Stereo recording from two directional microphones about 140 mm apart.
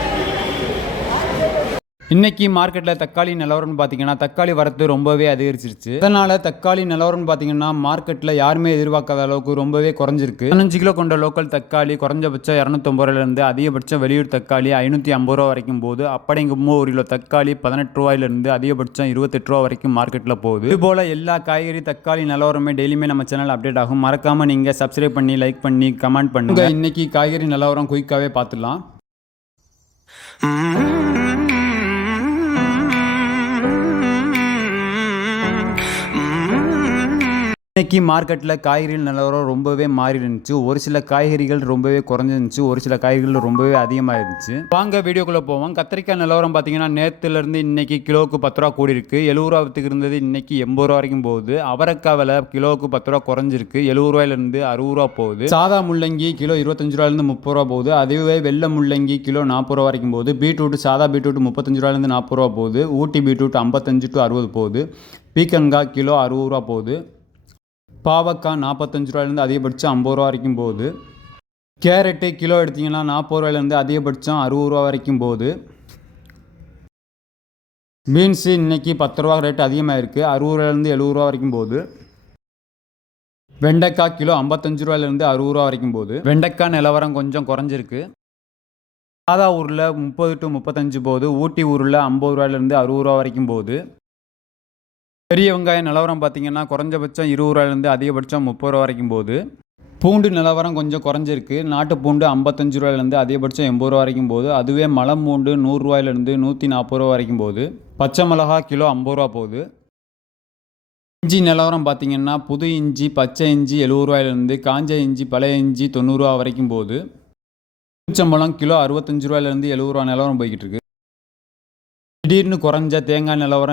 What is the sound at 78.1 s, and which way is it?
Speech, 30° left (ahead or behind).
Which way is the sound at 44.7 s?
65° left (ahead or behind).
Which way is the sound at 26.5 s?
35° left (ahead or behind).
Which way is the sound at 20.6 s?
45° left (ahead or behind).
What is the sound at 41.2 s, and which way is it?
Speech, 50° left (ahead or behind).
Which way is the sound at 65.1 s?
25° left (ahead or behind).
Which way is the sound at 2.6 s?
50° left (ahead or behind).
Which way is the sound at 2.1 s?
40° left (ahead or behind).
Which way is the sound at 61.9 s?
30° left (ahead or behind).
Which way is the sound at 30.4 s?
Centre (ahead or behind).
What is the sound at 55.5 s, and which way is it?
A man's voice, 30° left (ahead or behind).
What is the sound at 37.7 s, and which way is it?
Speech, 45° left (ahead or behind).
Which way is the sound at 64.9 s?
10° left (ahead or behind).